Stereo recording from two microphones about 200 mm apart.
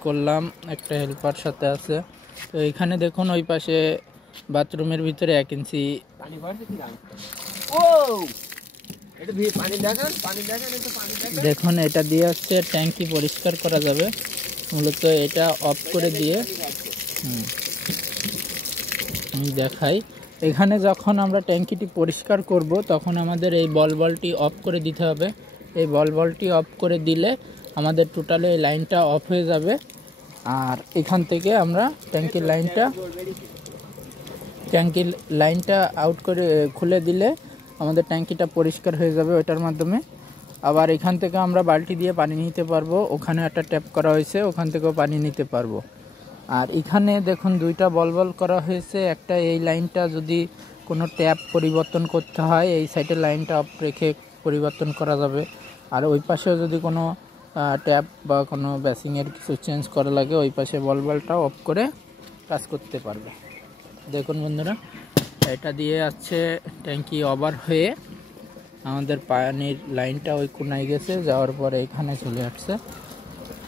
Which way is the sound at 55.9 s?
20° right (ahead or behind).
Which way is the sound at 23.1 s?
35° right (ahead or behind).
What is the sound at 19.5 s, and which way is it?
Speech, 25° right (ahead or behind).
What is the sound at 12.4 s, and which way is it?
Speech, 30° right (ahead or behind).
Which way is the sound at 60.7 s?
10° right (ahead or behind).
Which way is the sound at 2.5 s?
Centre (ahead or behind).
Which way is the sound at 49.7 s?
15° right (ahead or behind).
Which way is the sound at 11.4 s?
10° right (ahead or behind).